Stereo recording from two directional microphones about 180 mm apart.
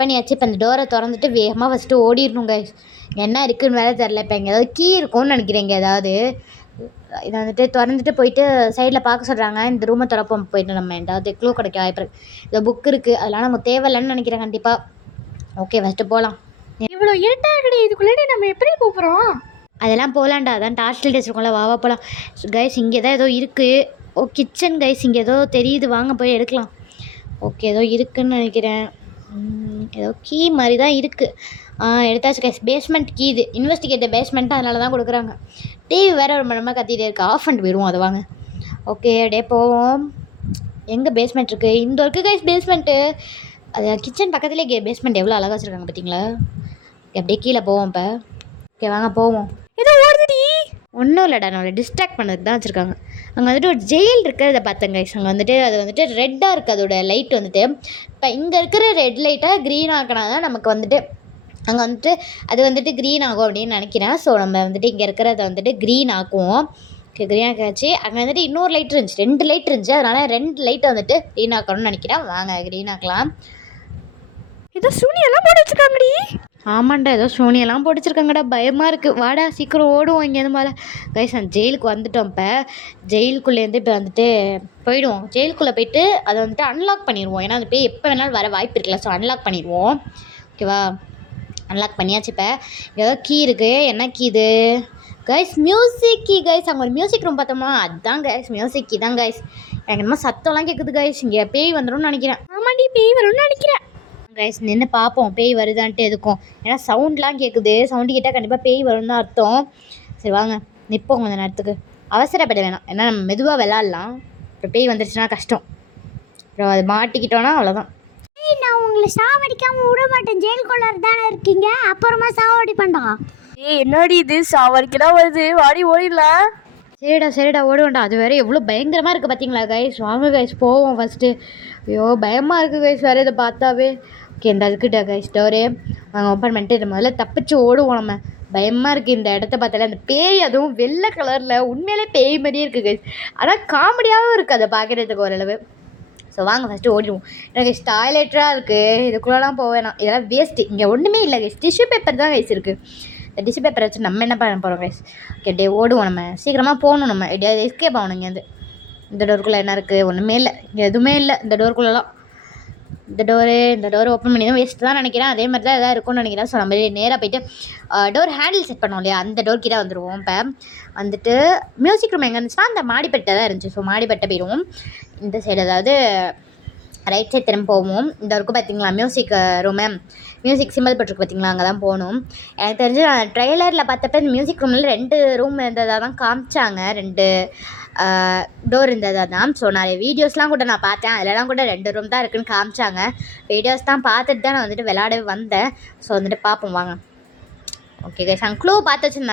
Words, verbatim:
பண்ணியாச்சு. இப்போ இந்த டோரை திறந்துட்டு வேகமாக ஃபஸ்ட்டு ஓடிடணுங்க. என்ன இருக்குதுன்னு வேறு தெரில. இப்போ எங்கே ஏதாவது கீ இருக்கும்னு நினைக்கிறேங்க. ஏதாவது இதை வந்துட்டு திறந்துட்டு போயிட்டு சைடில் பார்க்க சொல்கிறாங்க. இந்த ரூமை திறப்போம் போயிட்டு நம்ம ஏதாவது க்ளூ கிடைக்க வாய்ப்பு இருக்குது. இந்த புக் இருக்குது, அதெல்லாம் நமக்கு தேவையில்லைன்னு நினைக்கிறேன் கண்டிப்பாக. ஓகே ஃபஸ்ட்டு போகலாம். இவ்வளோ இருட்டாகடி, இதுக்குள்ளே நம்ம எப்படி போகிறோம்? அதெல்லாம் போகலாண்டா, அதான் டார்ச் லைட் வச்சுருக்கோம்ல, வாவா போகலாம். கைஸ் இங்கே தான் ஏதோ இருக்குது. ஓ கிச்சன் கைஸ், இங்கே ஏதோ தெரியுது, வாங்க போய் எடுக்கலாம். ஓகே ஏதோ இருக்குதுன்னு நினைக்கிறேன். ஏதோ கீ மாதிரி தான் இருக்குது. எடுத்தாச்சு கைஸ். பேஸ்மெண்ட் கீ, இது இன்வெஸ்டிகேட்டர் பேஸ்மெண்ட்டு, அதனால தான் கொடுக்குறாங்க. டிவி வேறு ஒரு மணமாக கத்திகிட்டே இருக்குது. ஆஃப் பண்ணிட்டு போயிடுவோம், அதை வாங்க. ஓகே அப்படியே போவோம். எங்கே பேஸ்மெண்ட் இருக்குது? இந்த இருக்குது கைஸ் பேஸ்மெண்ட்டு. அது கிச்சன் பக்கத்துலேயே பேஸ்மெண்ட் எவ்வளோ அழகாக வச்சுருக்காங்க பார்த்தீங்களா? அப்படியே கீழே போவோம். இப்போ ஓகே வாங்க போவோம். ஏதோ ஓடுதுடி. ஒன்றும் இல்லைடா, நம்மளை டிஸ்ட்ராக்ட் பண்ணதுக்கு தான் வச்சுருக்காங்க. அங்கே வந்துட்டு ஒரு ஜெயில் இருக்கிறத பார்த்தேன் கைஸ். அங்கே வந்துட்டு அது வந்துட்டு ரெட்டாக இருக்குது அதோட லைட் வந்துட்டு. இப்போ இங்கே இருக்கிற ரெட் லைட்டை க்ரீன் ஆக்கினா தான் நமக்கு வந்துட்டு அங்கே வந்துட்டு அது வந்துட்டு க்ரீன் ஆகும் அப்படின்னு நினைக்கிறேன். ஸோ நம்ம வந்துட்டு இங்கே இருக்கிறத வந்துட்டு க்ரீன் ஆக்குவோம். Okay green ஆக்காச்சு. அங்கே வந்துட்டு இன்னொரு லைட் இருந்துச்சு, ரெண்டு லைட் இருந்துச்சு. அதனால் ரெண்டு லைட்டை வந்துட்டு க்ரீன் ஆக்கணும்னு நினைக்கிறேன். வாங்க க்ரீன் ஆக்கலாம். ஏதோ சூனியெல்லாம் போட்டு வச்சுருக்காங்கடி. ஆமாண்டா, ஏதோ சூனியெல்லாம் போட்டு வச்சுருக்காங்கடா, பயமாக இருக்குது. வாடா சீக்கிரம் ஓடுவோம் இங்கேருந்து மேலே. கைஸ் அந்த ஜெயிலுக்கு வந்துட்டோம். இப்போ ஜெயிலுக்குள்ளேருந்து இப்போ வந்துட்டு போயிடுவோம். ஜெயிலுக்குள்ளே போயிட்டு அதை வந்துட்டு அன்லாக் பண்ணிடுவோம். ஏன்னா அது போய் எப்போ வேணாலும் வர வாய்ப்பு இருக்குல்ல. ஸோ அன்லாக் பண்ணிடுவோம். ஓகேவா, அன்லாக் பண்ணியாச்சு. இப்போ ஏதோ கீ இருக்குது. என்ன கீ இது கைஸ்? Music key guys. அங்கே ஒரு மியூசிக் ரூம் பார்த்தோமா, அதுதான் கைஸ் மியூசிக் கீ தான் கைஸ். எனக்கு என்னமோ சத்தம்லாம் கேட்குது கைஸ். இங்கே பேய் வந்துடும்னு நினைக்கிறேன். ஆமாண்டி பேய் வரும்னு நினைக்கிறேன் கைஸ். நின்று பார்ப்போம் பேய் வருதான்ட்டு எதுக்கும். ஏன்னா சவுண்ட்லாம் கேட்குது. சவுண்டு கேட்டால் கண்டிப்பாக பேய் வரும்னு தான் அர்த்தம். சரி வாங்க நிற்போம் கொஞ்சம் நேரத்துக்கு. அவசரப்பட வேணாம், ஏன்னா நம்ம மெதுவாக விளாட்லாம். இப்போ பேய் வந்துடுச்சுன்னா கஷ்டம். அப்புறம் அது மாட்டிக்கிட்டோன்னா அவ்வளோதான். நான் உங்களை சாவடிக்காமல் விட மாட்டேன். ஜெயிலுக்குள்ளார தானே இருக்கீங்க, அப்புறமா சாவடி பண்ணா. ஏய் என்னடி இது சாவடிக்கலாம் வருது, வாடி ஓடிடலாம். சரிடா சரிடா ஓடுவேண்டா. அது வேறு எவ்வளோ பயங்கரமாக இருக்குது பார்த்தீங்களா கைஸ். வாங்க கைஸ் போவோம் ஃபஸ்ட்டு. ஐயோ பயமாக இருக்குது கைஸ் வேறு இதை பார்த்தாவே. ஓகே இந்த அதுக்கிட்ட கைஸ் டோரே நாங்கள் ஓப்பன் பண்ணிட்டு இதை முதல்ல தப்பிச்சு ஓடுவோம். நம்ம பயமாக இருக்குது இந்த இடத்த பார்த்தாலே. அந்த பேய் அதுவும் வெள்ளை கலரில் உண்மையிலே பேய் மாதிரியே இருக்குது கைஸ். ஆனால் காமெடியாகவும் இருக்குது அதை பார்க்குறதுக்கு ஓரளவு. ஸோ வாங்க ஃபஸ்ட்டு ஓடிடுவோம். எனக்கு டாய்லெட்டாக இருக்குது, இதுக்குள்ளெலாம் போக வேணாம், இதெல்லாம் வேஸ்ட்டு. இங்கே ஒன்றுமே இல்லை கைஸ், டிஷ்யூ பேப்பர் தான் கைஸ் இருக்குது. இந்த டிஷ்யூ பேப்பரை வச்சு நம்ம என்ன பண்ண போகிறோம் கைஸ்? ஓகே டே ஓடுவோம். நம்ம சீக்கிரமாக போகணும். நம்ம எப்படியாவது எஸ்கேப் ஆகணும் இங்கேருந்து. இந்த டோருக்குள்ளே என்ன இருக்குது? ஒன்றுமே இல்லை, இங்கே எதுவுமே இல்லை இந்த டோருக்குள்ளெலாம். இந்த டோரு இந்த டோர் ஓப்பன் பண்ணி தான் வேஸ்ட்டு தான் நினைக்கிறேன். அதே மாதிரி தான் எதாவது இருக்கும்னு நினைக்கிறேன். ஸோ நம்ம நேராக போய்ட்டு டோர் ஹேண்டில் செட் பண்ணோம் இல்லையா, அந்த டோர் கிட்ட வந்துடுவோம். இப்போ வந்துட்டு மியூசிக் ரூம் எங்கே இருந்துச்சுன்னா அந்த மாடிப்பட்டை தான் இருந்துச்சு. ஸோ மாடிப்பட்டை போயிடுவோம். இந்த சைடு அதாவது ரைட் சைட் திரும்ப போவோம். இந்த இருக்கும் பார்த்தீங்களா மியூசிக் ரூமு, மியூசிக் சிம்பிள் போட்டிருக்கு பார்த்தீங்களா, அங்கே தான் போகணும். எனக்கு தெரிஞ்சு நான் ட்ரெய்லரில் பார்த்தப்ப இந்த மியூசிக் ரூமில் ரெண்டு ரூம் இருந்ததாக தான் காமிச்சாங்க, ரெண்டு டோர் இருந்ததாக தான். ஸோ நிறைய வீடியோஸ்லாம் கூட நான் பார்த்தேன், அதிலலாம் கூட ரெண்டு ரூம் தான் இருக்குதுன்னு காமிச்சாங்க. வீடியோஸ் தான் பார்த்துட்டு தான் நான் வந்துட்டு விளையாடவே வந்தேன். ஸோ வந்துட்டு பார்ப்போம் வாங்க. ஓகே கைஸ், அங்கே க்ளூ பார்த்து வச்சுருந்தேன்.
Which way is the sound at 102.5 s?
80° left.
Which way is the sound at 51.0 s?
40° left (ahead or behind).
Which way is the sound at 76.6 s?
40° left (ahead or behind).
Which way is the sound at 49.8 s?
90° left.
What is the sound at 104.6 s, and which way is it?
A child's voice, 20° left (ahead or behind).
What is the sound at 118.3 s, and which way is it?
Speech, 70° left (ahead or behind).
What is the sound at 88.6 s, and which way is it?
A child's voice, 25° left (ahead or behind).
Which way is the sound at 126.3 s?
65° left (ahead or behind).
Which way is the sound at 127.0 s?
45° left (ahead or behind).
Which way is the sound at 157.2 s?
15° left (ahead or behind).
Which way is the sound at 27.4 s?
30° left (ahead or behind).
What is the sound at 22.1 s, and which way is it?
Speech, 45° left (ahead or behind).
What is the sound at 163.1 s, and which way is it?
A woman's voice, 25° left (ahead or behind).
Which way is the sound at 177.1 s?
15° left (ahead or behind).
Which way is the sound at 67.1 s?
30° left (ahead or behind).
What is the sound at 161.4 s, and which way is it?
A woman's voice, 30° left (ahead or behind).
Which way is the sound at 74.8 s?
75° left (ahead or behind).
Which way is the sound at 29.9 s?
35° left (ahead or behind).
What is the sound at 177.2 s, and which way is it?
Speech, 15° left (ahead or behind).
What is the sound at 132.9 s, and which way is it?
A woman's voice, 20° left (ahead or behind).